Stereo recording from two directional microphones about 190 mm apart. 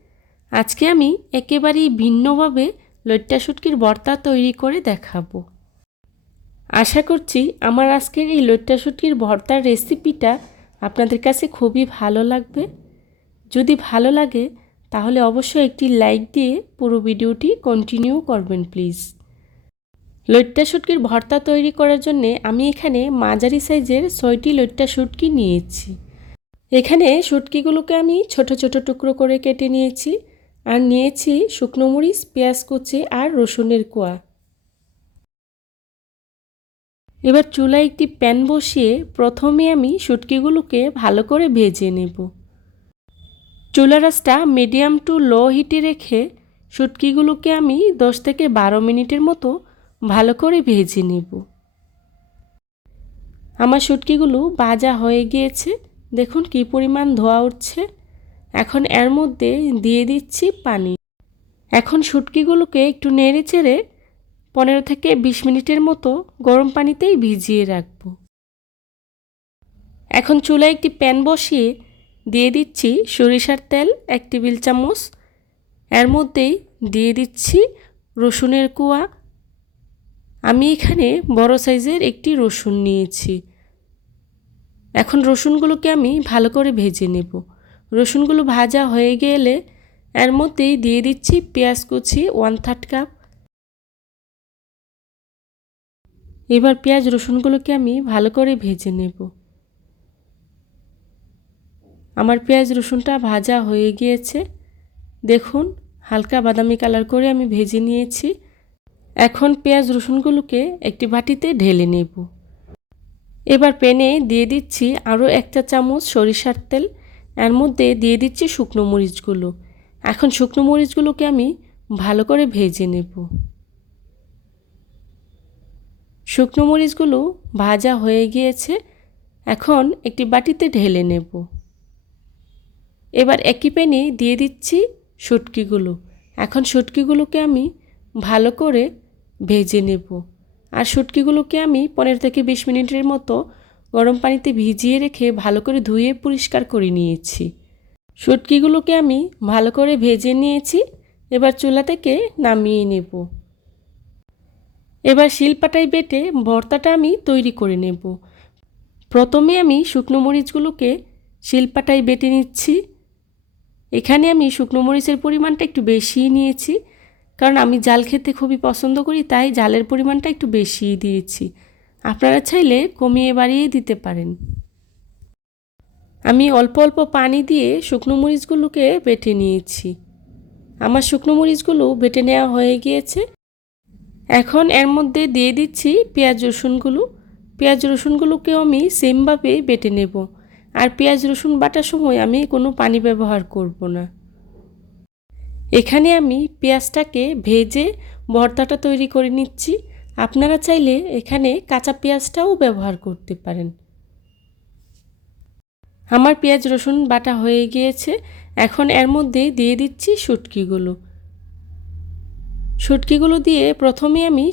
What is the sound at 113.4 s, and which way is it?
A woman's voice, 40° left (ahead or behind).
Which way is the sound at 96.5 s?
40° left (ahead or behind).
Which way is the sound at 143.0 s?
35° left (ahead or behind).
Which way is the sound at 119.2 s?
40° left (ahead or behind).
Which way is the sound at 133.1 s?
40° left (ahead or behind).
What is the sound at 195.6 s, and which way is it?
A woman's voice, 40° left (ahead or behind).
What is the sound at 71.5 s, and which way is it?
A woman's voice, 45° left (ahead or behind).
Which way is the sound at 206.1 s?
35° left (ahead or behind).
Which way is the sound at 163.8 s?
45° left (ahead or behind).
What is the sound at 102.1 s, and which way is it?
A woman's voice, 35° left (ahead or behind).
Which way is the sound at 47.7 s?
40° left (ahead or behind).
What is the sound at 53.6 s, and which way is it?
A woman's voice, 30° left (ahead or behind).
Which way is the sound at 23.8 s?
30° left (ahead or behind).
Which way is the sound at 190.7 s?
40° left (ahead or behind).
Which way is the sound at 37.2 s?
35° left (ahead or behind).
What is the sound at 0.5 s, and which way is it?
Speech, 40° left (ahead or behind).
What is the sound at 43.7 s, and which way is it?
A woman's voice, 40° left (ahead or behind).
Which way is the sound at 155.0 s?
40° left (ahead or behind).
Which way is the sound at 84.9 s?
40° left (ahead or behind).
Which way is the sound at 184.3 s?
40° left (ahead or behind).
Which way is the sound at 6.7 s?
40° left (ahead or behind).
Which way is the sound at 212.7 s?
35° left (ahead or behind).